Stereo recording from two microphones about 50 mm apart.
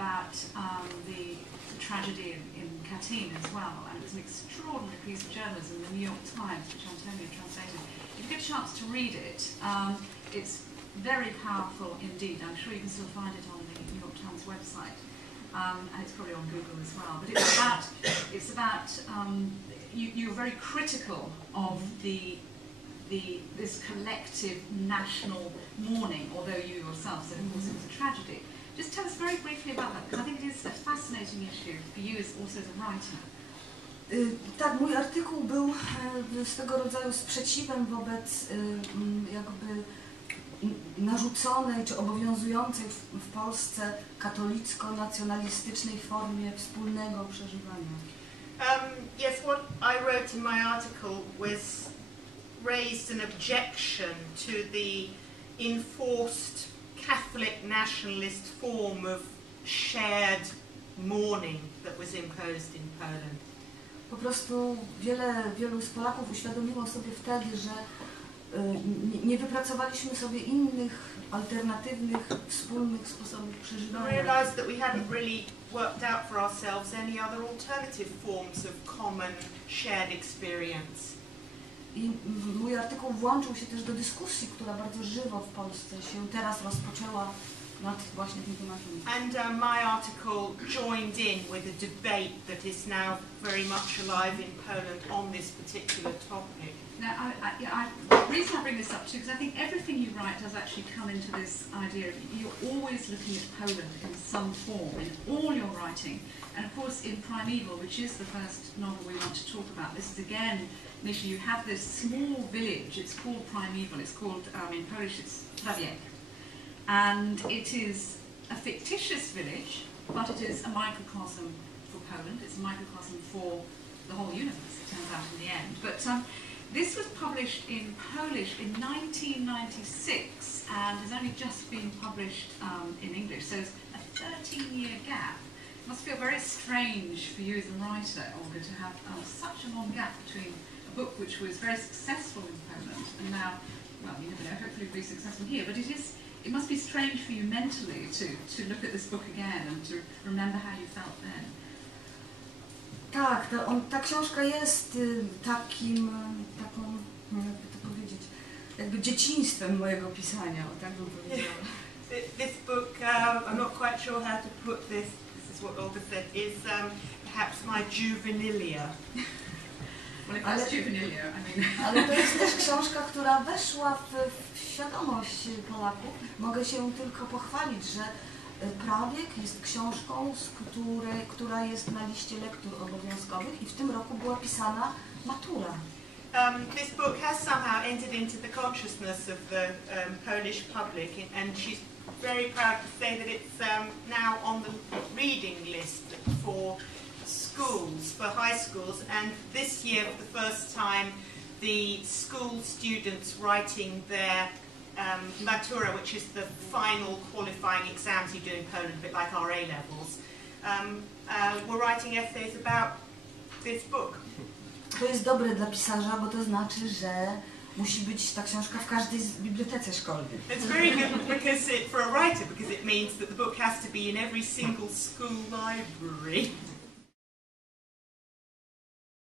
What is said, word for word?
about um, the, the tragedy in, in Katyn as well, and it's an extraordinary piece of journalism in the New York Times, which Antonio translated. If you get a chance to read it, um, it's very powerful indeed. I'm sure you can still find it on the New York Times website, um, and it's probably on Google as well. But it's about, it's about um, you, you're very critical of the The, this collective national mourning, although you yourself said, of course, it was a tragedy. Just tell us very briefly about that, because I think it is a fascinating issue for you as also as a writer. Y, tak, mój artykuł był y, swego rodzaju sprzeciwem wobec y, jakby narzuconej czy obowiązującej w, w Polsce katolicko-nacjonalistycznej formie wspólnego przeżywania. Um, yes, what I wrote in my article was raised an objection to the enforced Catholic nationalist form of shared mourning that was imposed in Poland. Po prostu wiele, wielu z Polaków uświadomiło sobie wtedy, że y, nie, nie wypracowaliśmy sobie innych, alternatywnych, wspólnych sposobów przeżywania. We realized that we hadn't really worked out for ourselves any other alternative forms of common shared experience. I mój artykuł włączył się też do dyskusji, która bardzo żywo w Polsce się teraz rozpoczęła nad właśnie tym tematem. And uh, my article joined in with a debate that is now very much alive in Poland on this particular topic. Now, I, I, I, the reason I bring this up too, because I think everything you write does actually come into this idea of you're always looking at Poland in some form in all your writing. And of course in Primeval, which is the first novel we want to talk about, this is again an issue. You have this small village, it's called Primeval, it's called, um, in Polish it's Prawiek. And it is a fictitious village, but it is a microcosm for Poland, it's a microcosm for the whole universe, it turns out in the end. But um, this was published in Polish in nineteen ninety-six and has only just been published um, in English, so it's a thirteen year gap. It must feel very strange for you as a writer, Olga, to have um, such a long gap between a book which was very successful in Poland and now, well, you never know, hopefully it'll be successful here, but it is, it must be strange for you mentally to, to look at this book again and to remember how you felt then. Tak, ta, on, ta książka jest y, takim, y, taką, jakby to powiedzieć, jakby dzieciństwem mojego pisania, o tak bym powiedziała. This book, um, I'm not quite sure how to put this, this is what Olga said, is um, perhaps my juvenilia. Well, if that's juvenilia, I mean. Ale to jest też książka, która weszła w, w świadomość Polaków. Mogę się tylko pochwalić, że Prawiek jest książką, z której, która jest na liście lektur obowiązkowych i w tym roku była pisana matura. Um, this book has somehow entered into the consciousness of the um, Polish public, and she's very proud to say that it's um, now on the reading list for schools, for high schools, and this year for the first time the school students writing their um, matura, which is the final qualifying exams you do in Poland, a bit like our A levels, um, uh, were writing essays about this book. To jest dobre dla pisarza, bo to znaczy, że musi być ta książka w każdej bibliotece szkolnej. It's very good because it, for a writer, because it means that the book has to be in every single school library.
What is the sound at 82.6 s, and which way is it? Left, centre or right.
Speech, centre.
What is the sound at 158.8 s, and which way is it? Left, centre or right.
A woman's voice, centre.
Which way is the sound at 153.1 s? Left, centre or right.
Centre.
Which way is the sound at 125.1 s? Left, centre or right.
Centre.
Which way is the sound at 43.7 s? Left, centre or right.
Centre.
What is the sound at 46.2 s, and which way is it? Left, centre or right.
A woman's voice, centre.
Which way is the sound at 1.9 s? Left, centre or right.
Centre.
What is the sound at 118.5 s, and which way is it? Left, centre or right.
A woman's voice, centre.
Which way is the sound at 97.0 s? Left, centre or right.
Centre.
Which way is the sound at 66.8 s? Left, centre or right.
Centre.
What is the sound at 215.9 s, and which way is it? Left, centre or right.
A woman's voice, centre.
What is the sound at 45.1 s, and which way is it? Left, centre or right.
Music, left.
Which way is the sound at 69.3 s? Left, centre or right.
Centre.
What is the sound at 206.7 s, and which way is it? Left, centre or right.
A woman's voice, centre.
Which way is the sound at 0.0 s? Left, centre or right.
Centre.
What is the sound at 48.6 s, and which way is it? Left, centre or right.
A woman's voice, centre.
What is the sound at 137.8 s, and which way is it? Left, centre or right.
Speech, centre.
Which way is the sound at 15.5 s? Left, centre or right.
Centre.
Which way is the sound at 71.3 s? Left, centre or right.
Left.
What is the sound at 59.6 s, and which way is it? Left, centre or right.
A woman's voice, centre.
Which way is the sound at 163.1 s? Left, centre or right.
Centre.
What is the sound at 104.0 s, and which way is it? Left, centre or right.
A woman's voice, centre.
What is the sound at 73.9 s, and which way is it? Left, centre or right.
Speech, centre.